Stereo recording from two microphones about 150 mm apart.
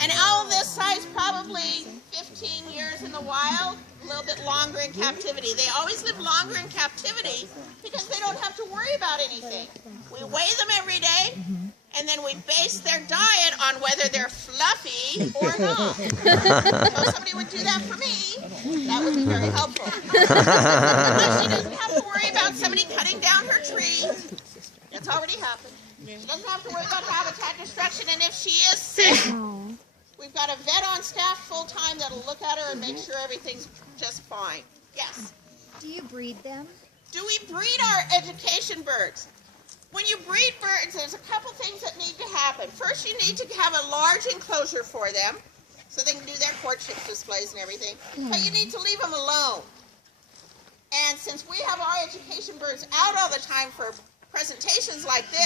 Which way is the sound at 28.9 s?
65° right (ahead or behind).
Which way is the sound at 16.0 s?
65° right (ahead or behind).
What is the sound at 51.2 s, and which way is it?
A child's voice, 25° right (ahead or behind).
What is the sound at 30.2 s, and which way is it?
A woman's voice, 30° right (ahead or behind).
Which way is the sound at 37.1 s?
30° right (ahead or behind).